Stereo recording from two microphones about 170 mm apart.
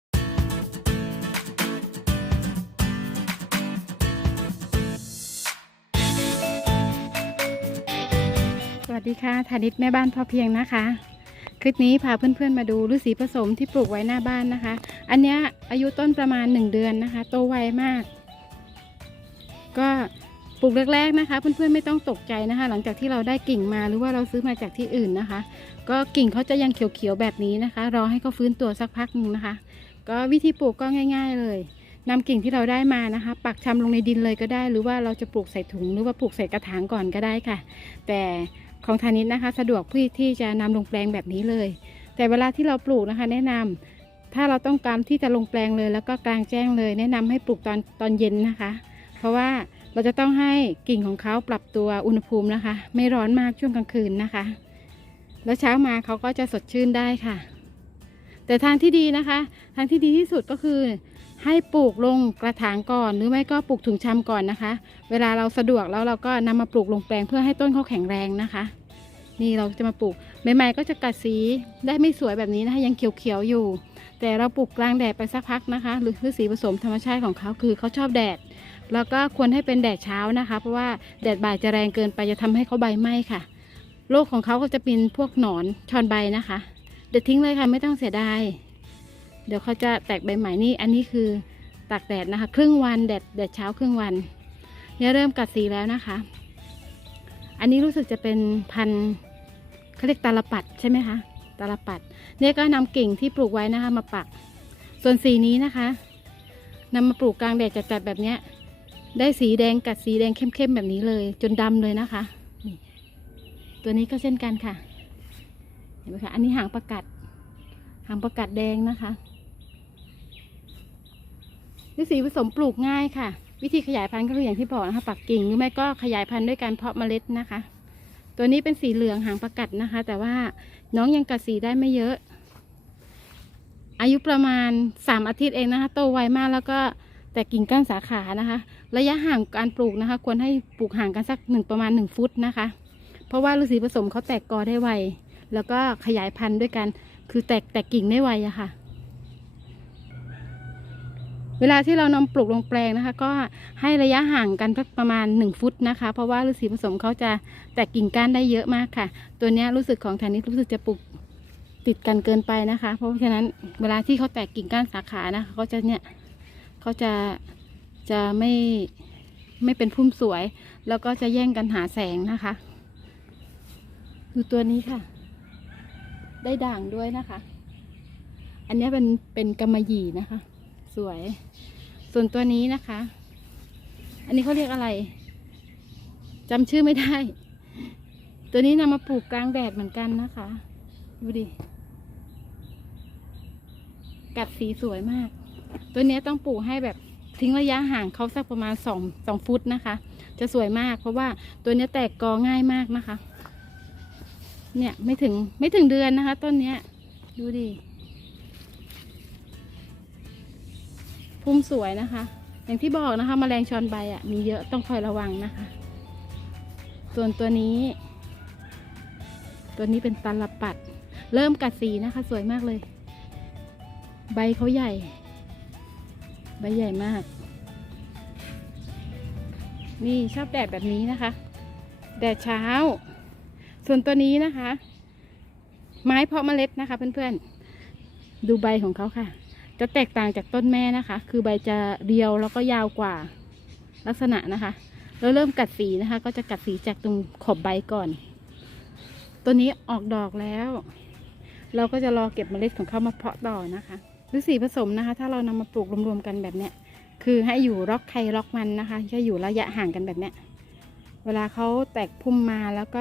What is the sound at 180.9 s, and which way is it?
Speech, 15° left (ahead or behind).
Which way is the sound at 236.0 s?
5° right (ahead or behind).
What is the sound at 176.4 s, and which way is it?
A woman's voice, 20° left (ahead or behind).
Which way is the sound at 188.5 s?
Centre (ahead or behind).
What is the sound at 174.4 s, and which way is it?
Speech, 10° left (ahead or behind).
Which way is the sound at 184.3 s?
5° left (ahead or behind).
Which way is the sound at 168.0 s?
5° left (ahead or behind).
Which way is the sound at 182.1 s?
5° right (ahead or behind).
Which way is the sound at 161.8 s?
20° left (ahead or behind).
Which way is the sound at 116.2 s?
10° left (ahead or behind).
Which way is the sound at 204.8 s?
Centre (ahead or behind).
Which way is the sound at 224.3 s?
5° left (ahead or behind).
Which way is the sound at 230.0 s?
5° left (ahead or behind).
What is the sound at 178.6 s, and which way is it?
A woman's voice, 15° left (ahead or behind).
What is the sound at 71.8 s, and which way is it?
Speech, centre (ahead or behind).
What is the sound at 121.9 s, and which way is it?
A woman's voice, 10° left (ahead or behind).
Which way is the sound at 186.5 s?
5° right (ahead or behind).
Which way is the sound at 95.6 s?
5° left (ahead or behind).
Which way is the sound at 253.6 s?
Centre (ahead or behind).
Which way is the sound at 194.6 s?
5° left (ahead or behind).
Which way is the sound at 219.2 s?
Centre (ahead or behind).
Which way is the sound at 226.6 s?
Centre (ahead or behind).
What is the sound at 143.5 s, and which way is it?
A woman's voice, 10° right (ahead or behind).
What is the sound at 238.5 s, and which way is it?
A woman's voice, 5° left (ahead or behind).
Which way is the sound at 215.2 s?
Centre (ahead or behind).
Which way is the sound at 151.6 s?
Centre (ahead or behind).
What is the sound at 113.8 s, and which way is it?
Speech, 5° left (ahead or behind).